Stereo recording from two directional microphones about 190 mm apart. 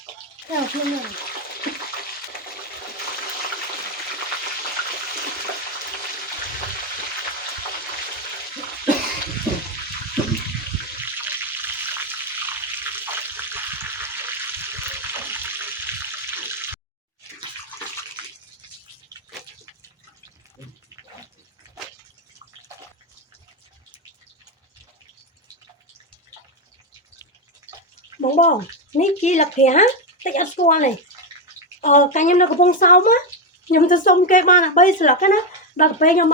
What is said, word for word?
Yapmıyorum. Bông bông, ní chi là kìa hả? Tích ớt xua này. Ờ, cả nhóm nó có bông sao má. Nhóm ta xong kê ba là bây giờ là cái đó. Đặc biệt nhóm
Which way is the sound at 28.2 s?
40° left (ahead or behind).